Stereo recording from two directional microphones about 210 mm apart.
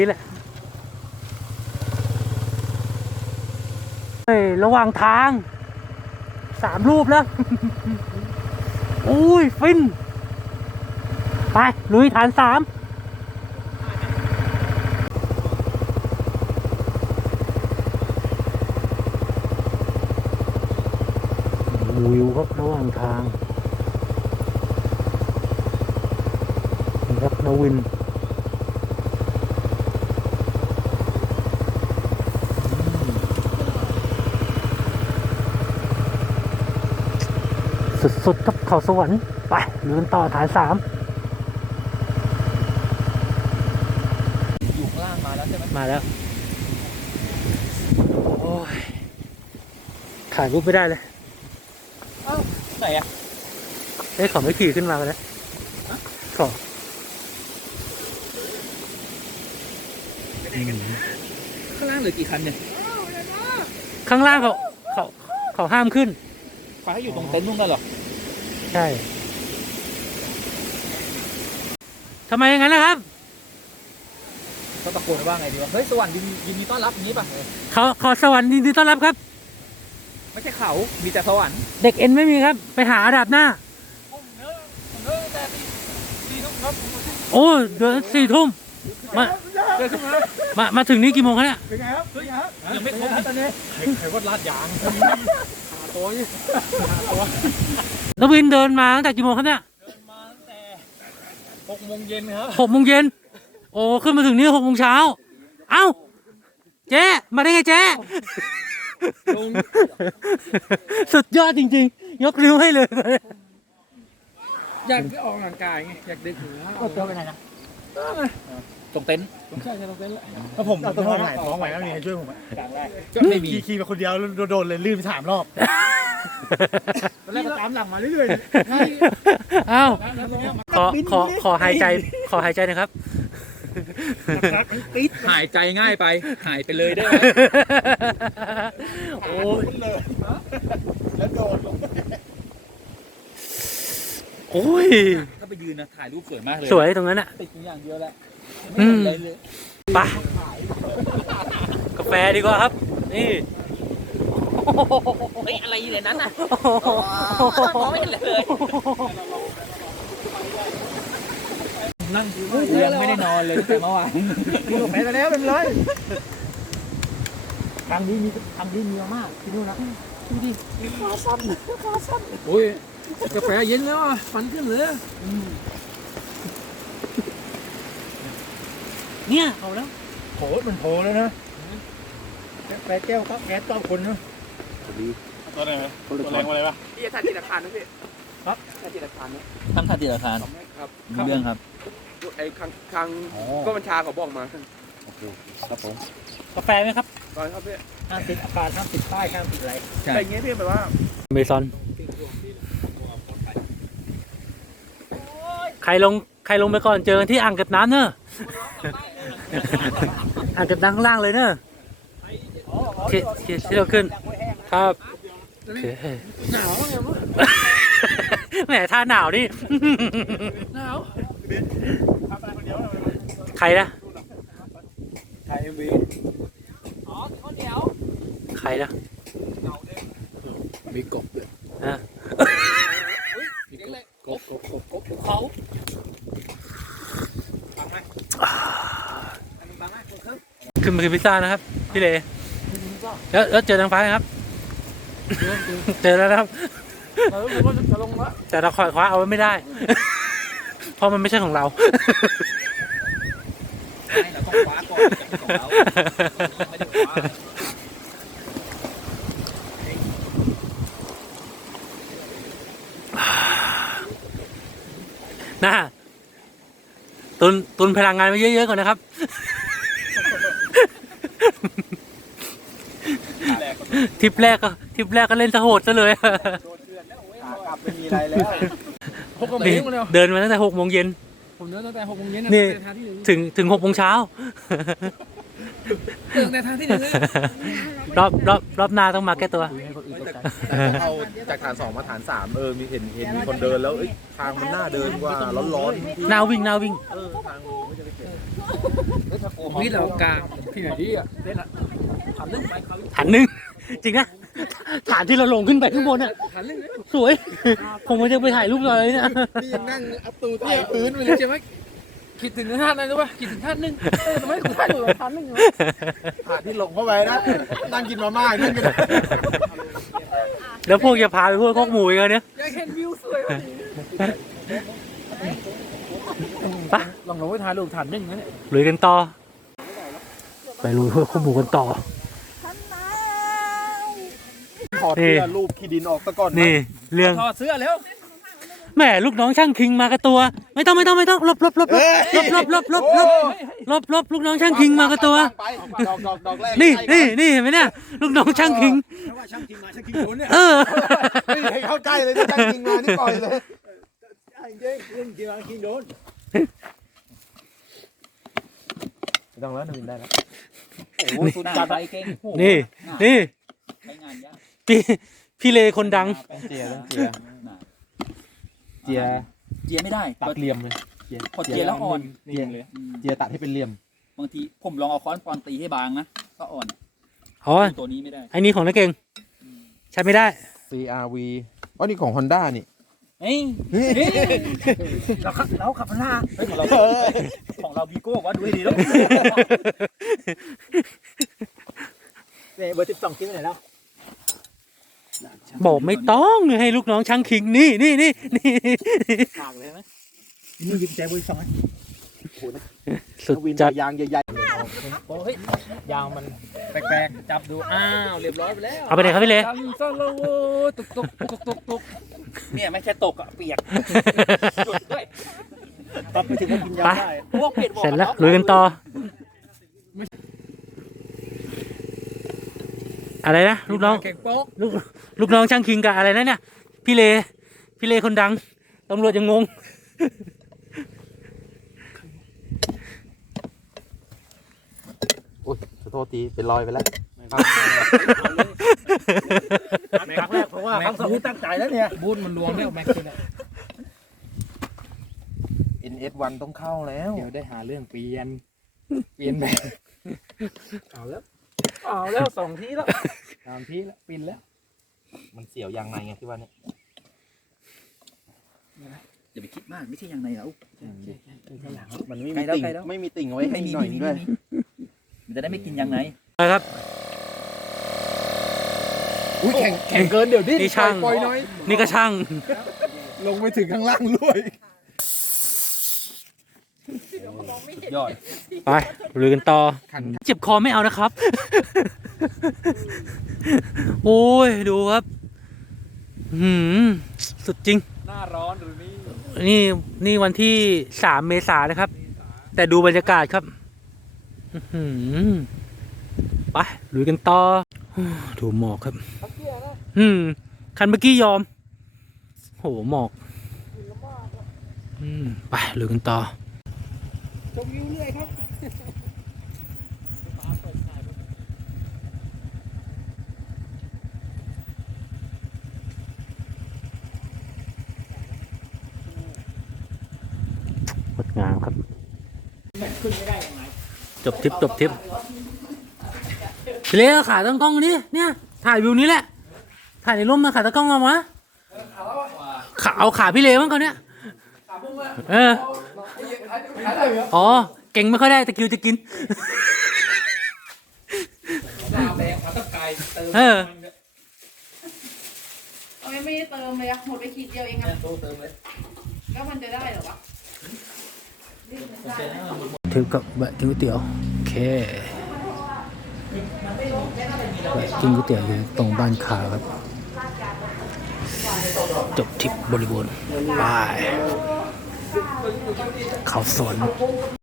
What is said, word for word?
นี่แหละระหว่างทางสามรูปแล้วอุ้ยฟินไปลุยฐานสามวิวครับระหว่างทางนี่ครับนวินสุดๆครับเขาสวรรค์ไปเดินต่อฐานสามอยู่ข้างล่างมาแล้วใช่ไหมมาแล้วโอ้ยถ่ายรูปไม่ได้เลยเอ้าไหนอ่ะเอ้ยเขาไม่ขี่ขึ้นมากันแล้วเขาข้างล่างเหลือกี่คันเนี่ยข้างล่างเขาเขาเขาห้ามขึ้นเขาให้อยู่ตรงเต็นท์นู่นกันเหรอใช่ทำไมอย่างนั้นนะครับเขาตะโกนว่าไงดีวะเฮ้ยสวรรค์ยินดีต้อนรับอย่างนี้ป่ะเขาขอสวรรค์ยินดีต้อนรับครับไม่ใช่เขามีแต่สวรรค์เด็กเอ็นไม่มีครับไปหาดาบหน้าโอ้เดือนสี่ทุ่มมามามาถึงนี้กี่โมงครับเนี่ยเป็นไงครับยังไม่ครบตอนนี้ใครว่าลาดยางตัวนี่ตัวแล้ววินเดินมาตั้งแต่กี่โมงครับเนี่ยเดินมาตั้งแต่หกโมงเย็นครับหกโมงเย็นโอ้ขึ้นมาถึงนี่หกโมงเช้าเอ้าเจ๊มาได้ไงเจ๊สุดยอดจริงๆยกนิ้วให้เลยอยากไปออกกำลังกายไงอยากดึกหัวก็ตัวไปไหนนะตรงเต็นท์ใช่ใช่ตรงเต็นท์แหละถ้าผมต้องหายท้องไหวแล้วมีใครช่วยผมไหมไม่มีขี่ไปคนเดียวโดนเลยลื่นไปสามรอบตอนแรกก็ตามหลังมาเรื่อยๆอ้าวขอขอขอหายใจขอหายใจนะครับหายใจง่ายไปหายไปเลยได้ไหมโอ้ยเลยแล้วโดนโอ้ยถ้าไปยืนนะถ่ายรูปสวยมากเลยสวยตรงนั้นอ่ะติดอย่างเดียวแหละอืมไปกาแฟดีกว่าครับนี่เฮ้ยอะไรอยู่ในนั้นน่ะมองไม่เห็นเลยนั่งยังไม่ได้นอนเลยแต่เมื่อวานไปแล้วเป็นเลยทางนี้มีทางนี้มีมากที่นู่นนะดูดิขาสั้นขาสั้นโอ้ยกาแฟเย็นแล้วอ่ะฟันขึ้นเลยเนี่ยเอาแล้วโผล่มันโผล่แล้วนะแปรแก้วก็แก๊สต้อมคนนะตัวไหนตัวแรงอะไรปะพี่ถ่ายติดอาคารนะพี่ครับถ่ายติดอาคารเนี่ยทำถ่ายติดอาคารครับเรื่องครับไอ้ครั้งครั้งก็บัญชาเขาบอกมาโอเคครับผมกาแฟไหมครับก่อนครับพี่ห้ามติดอาคารห้ามติดป้ายห้ามติดอะไรอะไรเงี้ยพี่แบบว่าเมซอนใครลงใครลงไปก่อนเจอกันที่อ่างเก็บน้ำเนอะอ่างเก็บน้ำข้างล่างเลยเนอะที่ที่เราขึ้นครับหนาวแหมท่าหนาวนี่หนาวใครนะใครบีอ๋อข้าวเหนียวใครนะมีกบเลยฮะกบกบกบกบเขาขึ้นมากินพิซซ่านะครับพี่เลแล้วแล้วเจอนางฟ้าครับเจอแล้วนะครับแต่เราคอยคว้าเอาไว้ไม่ได้เพราะมันไม่ใช่ของเราเราต้องคว้าก่อนของเราไม่ได้คว้านะตุนตุนพลังงานไว้เยอะๆก่อนนะครับทริปแรกก็ทริปแรกก็เล่นสะโหดซะเลยกลับไม่มีอะไรแล้วเดินมาตั้งแต่หกโมงเย็นผมเดินตั้งแต่หกโมงเย็นนี่ถึงถึงหกโมงเช้า เติมแต่ทางที่หนึ่งรอบรอบรอบหน้าต้องมาแก้ตัวแต่เอาจากฐานสองมาฐานสามเออมีเห็นเห็นมีคนเดินแล้วทางมันน่าเดินกว่าร้อนๆน่าวิ่งน่าวิ่งเออทางไม่จะไปเจอนี่เรากลางที่ไหนดีอ่ะเล่นอ่ะฐานหนึ่งฐานหนึ่งจริงนะฐานที่เราลงขึ้นไปข้างบนอ่ะสวยผมก็จะไปถ่ายรูปเลยเนี่ยนี่นั่งอัตูเที่ยพื้นไปเลยใช่ไหมคิดถึงท่านนั้นรู้ป่ะคิดถึงท่านนึงเออทำไมคุณท่านอยู่กับท่านนึงฐานที่ลงเข้าไปนะนั่งกินมาม่านั่งกินแล้วพวกจะพาไปพวกข้อกหมูกันเนี่ยอยากเห็นวิวสวยไปลองลงไปถ่ายรูปฐานนึงนะเนี่ยลุยกันต่อไปลุยพวกข้อกหมูกันต่อถอดเสื้อรูปขี้ดินออกซะก่อนนี่เรื่องถอดเสื้อแล้วแม่ลูกน้องช่างคิงมากับตัวไม่ต้องไม่ต้องไม่ต้องลบลบลบลบลบลบลบลบลบลบลบลูกน้องช่างคิงมากับตัวนี่นี่นี่เห็นไหมเนี่ยลูกน้องช่างคิงว่าช่างคิงมาช่างคิงโดนเนี่ยเออไม่ให้เข้าใกล้เลยช่างคิงมานี่ปล่อยเลยจริงจริงจริงช่างคิงโดนไม่ต้องแล้วนึงได้แล้วโอ้สุดจัดไปเก่งนี่นี่พี่พี่เลคนดังเจียเจียเจียเจียไม่ได้ตัดเหลี่ยมเลยพอเจียแล้วอ่อนเจียเลยเจียตัดให้เป็นเหลี่ยมบางทีผมลองเอาค้อนปอนตีให้บางนะก็อ่อนอ๋อตัวนี้ไม่ได้ไอ้นี่ของนักเก่งใช้ไม่ได้ ซี อาร์ วี อ๋อนี่ของ Honda นี่เฮ้ยเราขับเราขับ Honda เฮ้ยของเราของเราวีโก้ว่าดูให้ดีแล้วเนี่ยเบอร์สิบสองชิ้นไหนแล้วบอกไม่ต้องให้ลูกน้องช่างคิงนี่นี่นี่นี่ห่างเลยไหมนี่ยิงใจเบอร์สองสุดจัดยางใหญ่ๆโอ้ยยางมันแปลกๆจับดูอ้าวเรียบร้อยไปแล้วเอาไปเลยครับพี่เล่ซาโลตกตกตกตกตกเนี่ยไม่ใช่ตกอะเปียกจุดด้วยตัดไปถึงกินยาได้พวกเปียกเสร็จแล้วลุยกันต่ออะไรนะลูกน้องลูกลูกน้องช่างคิงกับอะไรนะเนี่ยพี่เลพี่เลคนดังตำรวจยังงงโอ้ยขอโทษทีเป็นรอยไปแล้วครั้งแรกเพราะว่าครั้งสองตั้งใจแล้วเนี่ยบูนมันรวมเนี่ยแม็กซ์เนี่ย เอ็น เอส วันต้องเข้าแล้วเดี๋ยวได้หาเรื่องเปลี่ยนเปลี่ยนแบบเอาแล้วเอาแล้วสองทีแล้วสามทีแล้วปินแล้วมันเสียวยางในไงที่ว่าเนี่ยอย่าไปคิดมากไม่ใช่ยางในแล้วมันไม่มีติ่งไม่มีติ่งเอาไว้ให้หน่อยด้วยมันจะได้ไม่กินยางในครับอุ้ยแข่งแข่งเกินเดี๋ยวดินี่ช่างนี่ก็ช่างลงไปถึงข้างล่างลุยยอดไปลุยกันต่อเจ็บคอไม่เอานะครับโอ้ยดูครับหืมสุดจริงหน้าร้อนหรือนี่นี่นี่วันที่สามเมษายนนะครับแต่ดูบรรยากาศครับหืมไปลุยกันต่อดูหมอกครับอืมคันเมื่อกี้ยอมโหหมอกอืมไปลุยกันต่อชมวิวเรื่อยครับงดงามครับจบทริปจบทริปเลี้ยขาตั้งกล้องนี่เนี่ยถ่ายวิวนี้แหละถ่ายในร่มมาขาตั้งกล้องมามาขาเอาขาพี่เลี้ยมั้งเขาเนี่ยเอออ๋อเก่งไม่ค่อยได้ตะกิ้วจะกินเออเอาไม่ได้เติมเลยอะหมดไปขีดเดียวเองอะเติมเลยแล้วมันจะได้หรอวะถึงกับแบะกินก๋วยเตี๋ยวโอเคแบะกินก๋วยเตี๋ยวอยู่ตรงบ้านขาครับจบทริปบริบูรณ์บายเขาสวน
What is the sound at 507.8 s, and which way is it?
Speech, 45° left (ahead or behind).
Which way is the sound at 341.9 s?
40° left (ahead or behind).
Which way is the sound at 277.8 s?
Centre (ahead or behind).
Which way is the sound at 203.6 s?
55° right (ahead or behind).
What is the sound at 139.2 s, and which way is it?
Speech, 40° left (ahead or behind).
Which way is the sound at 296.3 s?
5° left (ahead or behind).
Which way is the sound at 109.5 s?
15° left (ahead or behind).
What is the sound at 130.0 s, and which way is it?
Speech, 30° right (ahead or behind).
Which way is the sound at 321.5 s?
20° left (ahead or behind).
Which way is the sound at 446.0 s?
10° left (ahead or behind).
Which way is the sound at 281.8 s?
25° right (ahead or behind).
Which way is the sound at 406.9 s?
45° left (ahead or behind).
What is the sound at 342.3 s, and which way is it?
Speech, 5° left (ahead or behind).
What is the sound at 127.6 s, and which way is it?
Speech, 40° right (ahead or behind).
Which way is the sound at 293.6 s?
10° right (ahead or behind).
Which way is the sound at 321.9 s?
5° left (ahead or behind).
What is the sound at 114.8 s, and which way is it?
Speech, 45° left (ahead or behind).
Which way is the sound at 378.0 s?
20° left (ahead or behind).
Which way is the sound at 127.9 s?
60° right (ahead or behind).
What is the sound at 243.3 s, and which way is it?
Speech, centre (ahead or behind).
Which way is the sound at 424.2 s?
50° right (ahead or behind).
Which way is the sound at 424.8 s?
15° right (ahead or behind).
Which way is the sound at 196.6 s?
30° left (ahead or behind).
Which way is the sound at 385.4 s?
10° right (ahead or behind).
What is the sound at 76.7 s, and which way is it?
Speech, 25° right (ahead or behind).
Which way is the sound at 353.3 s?
15° left (ahead or behind).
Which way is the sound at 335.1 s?
5° left (ahead or behind).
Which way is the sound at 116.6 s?
35° left (ahead or behind).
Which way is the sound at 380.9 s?
20° left (ahead or behind).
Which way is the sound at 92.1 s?
25° right (ahead or behind).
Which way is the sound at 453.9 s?
40° right (ahead or behind).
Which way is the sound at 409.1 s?
5° left (ahead or behind).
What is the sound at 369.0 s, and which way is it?
Speech, 35° left (ahead or behind).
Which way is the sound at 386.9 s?
30° left (ahead or behind).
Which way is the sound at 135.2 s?
55° right (ahead or behind).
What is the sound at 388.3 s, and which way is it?
Speech, 5° left (ahead or behind).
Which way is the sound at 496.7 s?
5° left (ahead or behind).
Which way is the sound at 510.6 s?
30° left (ahead or behind).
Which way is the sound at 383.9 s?
40° left (ahead or behind).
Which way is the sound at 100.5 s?
5° left (ahead or behind).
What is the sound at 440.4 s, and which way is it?
Speech, 10° right (ahead or behind).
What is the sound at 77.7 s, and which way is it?
Speech, 10° left (ahead or behind).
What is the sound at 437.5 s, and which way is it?
Speech, centre (ahead or behind).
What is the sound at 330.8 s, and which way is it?
Speech, 5° right (ahead or behind).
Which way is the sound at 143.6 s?
Centre (ahead or behind).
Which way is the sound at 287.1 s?
Centre (ahead or behind).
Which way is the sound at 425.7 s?
5° left (ahead or behind).